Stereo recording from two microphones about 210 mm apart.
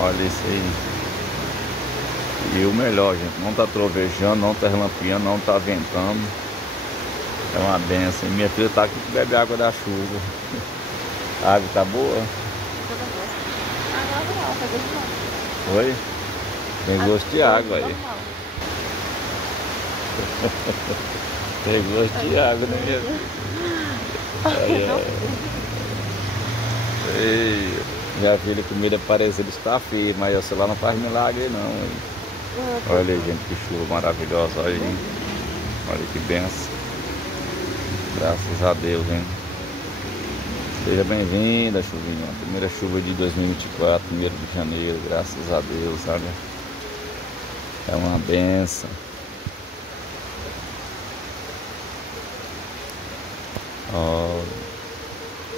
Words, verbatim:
Olha isso aí. E o melhor, gente, não tá trovejando, não tá relampeando, não tá ventando. É uma benção. E minha filha tá aqui que bebe água da chuva. A água tá boa? Água não, tá gostosa. Oi? Tem gosto de água aí. Tem gosto de água, né, minha filha? Aí, é. Ei, minha filha, comida parecida está feia, mas o celular não faz milagre não. Olha aí, gente, que chuva maravilhosa. Olha aí. Olha que benção. Graças a Deus, hein? Seja bem-vinda, chuvinha. Primeira chuva de dois mil e vinte e quatro, primeiro de janeiro, graças a Deus, sabe? É uma benção. Ó.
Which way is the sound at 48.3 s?
25° left (ahead or behind).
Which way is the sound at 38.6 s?
Centre (ahead or behind).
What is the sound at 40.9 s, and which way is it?
Speech, 15° left (ahead or behind).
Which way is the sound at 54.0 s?
20° left (ahead or behind).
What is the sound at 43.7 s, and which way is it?
Speech, 20° left (ahead or behind).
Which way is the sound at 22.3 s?
20° left (ahead or behind).